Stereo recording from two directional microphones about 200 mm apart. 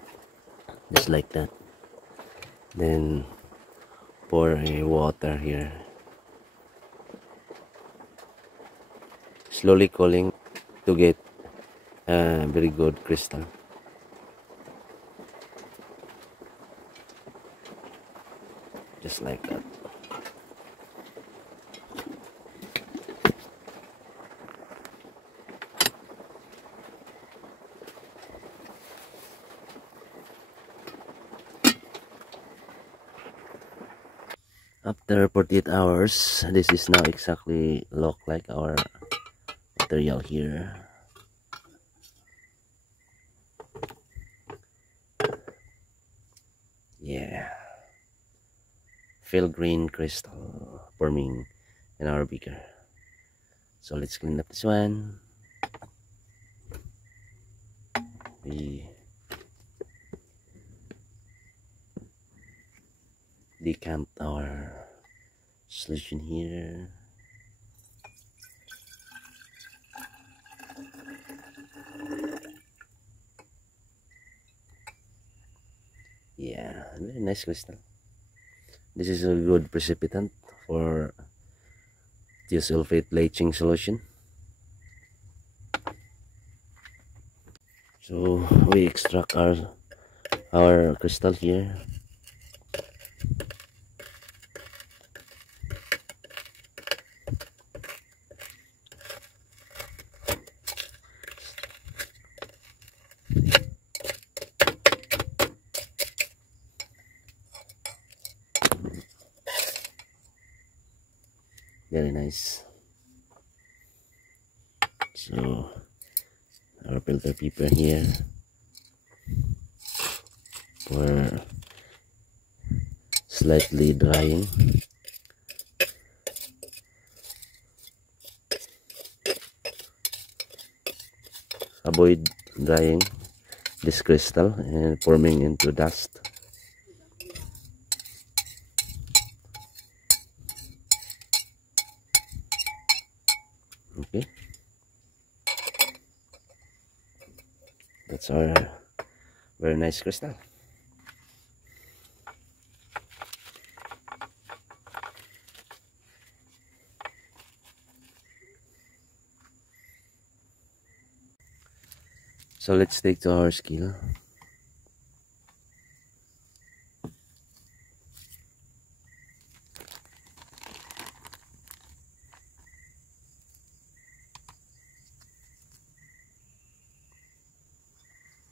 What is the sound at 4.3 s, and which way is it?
Speech, 5° left (ahead or behind).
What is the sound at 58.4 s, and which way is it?
Speech, centre (ahead or behind).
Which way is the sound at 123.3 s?
20° left (ahead or behind).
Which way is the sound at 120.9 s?
30° left (ahead or behind).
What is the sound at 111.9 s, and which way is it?
Speech, 45° left (ahead or behind).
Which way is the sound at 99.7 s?
5° left (ahead or behind).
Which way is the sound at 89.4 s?
30° left (ahead or behind).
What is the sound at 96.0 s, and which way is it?
Cutlery, 5° left (ahead or behind).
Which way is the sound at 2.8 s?
10° left (ahead or behind).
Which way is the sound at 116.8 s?
40° left (ahead or behind).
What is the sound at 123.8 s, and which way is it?
Speech, 20° left (ahead or behind).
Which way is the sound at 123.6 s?
10° left (ahead or behind).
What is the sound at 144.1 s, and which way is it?
Speech, 20° left (ahead or behind).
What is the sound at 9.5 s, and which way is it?
Speech, 10° left (ahead or behind).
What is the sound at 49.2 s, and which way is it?
Speech, centre (ahead or behind).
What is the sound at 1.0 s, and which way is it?
Speech, 35° left (ahead or behind).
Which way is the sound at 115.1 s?
40° left (ahead or behind).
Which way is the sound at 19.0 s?
10° left (ahead or behind).